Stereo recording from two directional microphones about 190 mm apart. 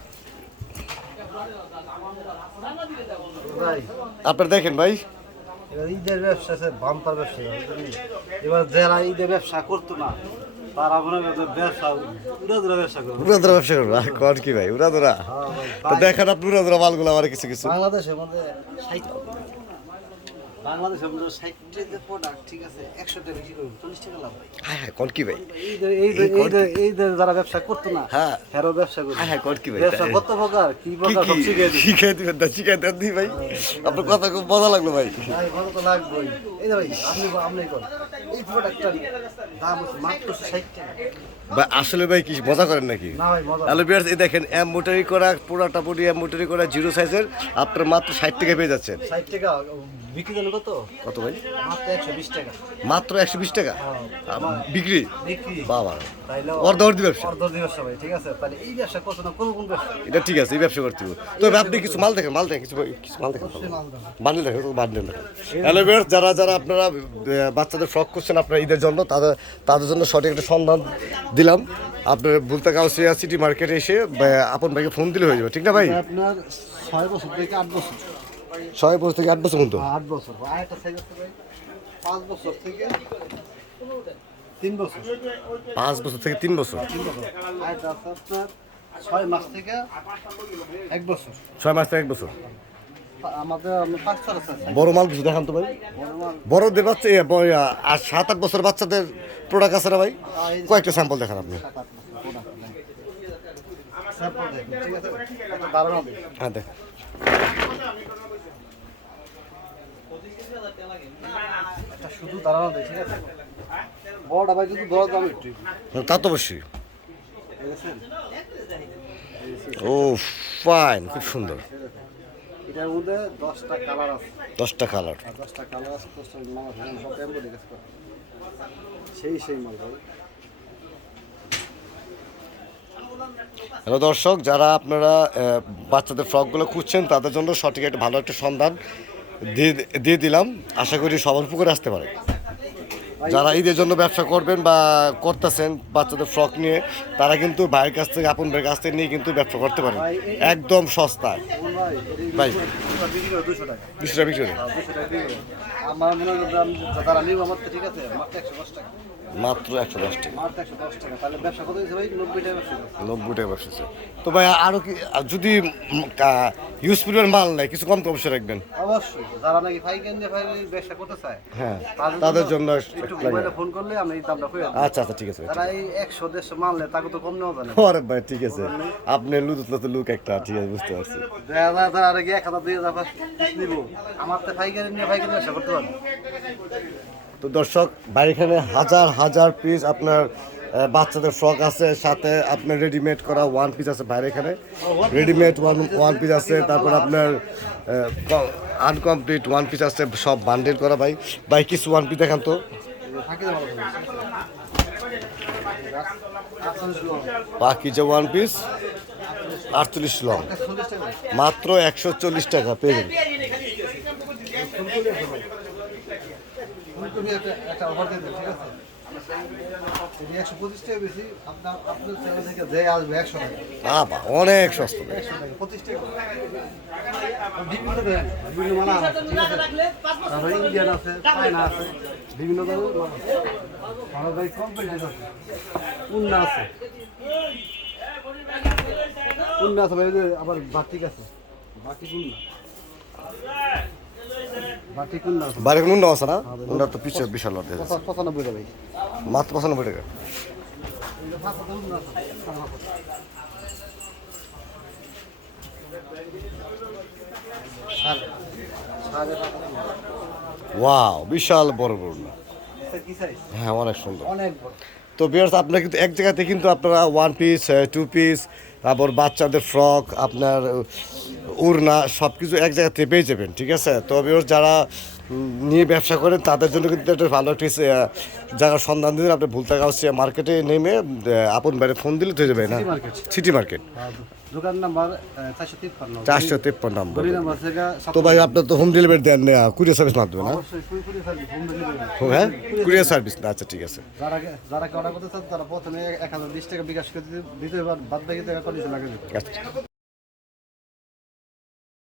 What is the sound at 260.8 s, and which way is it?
A man's voice, 5° right (ahead or behind).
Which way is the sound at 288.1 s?
35° right (ahead or behind).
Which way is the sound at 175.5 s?
10° right (ahead or behind).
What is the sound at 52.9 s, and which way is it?
A man's voice, 5° right (ahead or behind).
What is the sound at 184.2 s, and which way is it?
A man's voice, 15° right (ahead or behind).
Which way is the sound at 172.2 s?
Centre (ahead or behind).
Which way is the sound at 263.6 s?
5° right (ahead or behind).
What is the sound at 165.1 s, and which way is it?
A man's voice, 10° right (ahead or behind).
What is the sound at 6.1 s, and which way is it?
A man's voice, 15° right (ahead or behind).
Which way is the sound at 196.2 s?
15° right (ahead or behind).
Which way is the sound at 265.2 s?
5° left (ahead or behind).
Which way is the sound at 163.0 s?
10° right (ahead or behind).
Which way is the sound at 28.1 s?
5° right (ahead or behind).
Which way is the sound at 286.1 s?
10° right (ahead or behind).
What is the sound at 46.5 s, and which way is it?
A man's voice, 10° right (ahead or behind).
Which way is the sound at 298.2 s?
15° right (ahead or behind).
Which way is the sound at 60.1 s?
5° right (ahead or behind).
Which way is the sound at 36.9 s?
5° right (ahead or behind).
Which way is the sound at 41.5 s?
5° right (ahead or behind).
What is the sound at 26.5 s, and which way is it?
Speech, 35° right (ahead or behind).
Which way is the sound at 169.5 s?
30° right (ahead or behind).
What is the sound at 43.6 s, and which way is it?
Speech, 10° right (ahead or behind).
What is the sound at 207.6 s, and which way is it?
A man's voice, 10° right (ahead or behind).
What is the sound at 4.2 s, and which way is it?
A man's voice, 10° right (ahead or behind).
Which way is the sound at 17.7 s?
30° right (ahead or behind).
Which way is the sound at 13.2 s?
15° left (ahead or behind).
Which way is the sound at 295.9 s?
15° right (ahead or behind).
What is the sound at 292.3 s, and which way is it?
Speech, 5° right (ahead or behind).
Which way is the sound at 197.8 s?
10° right (ahead or behind).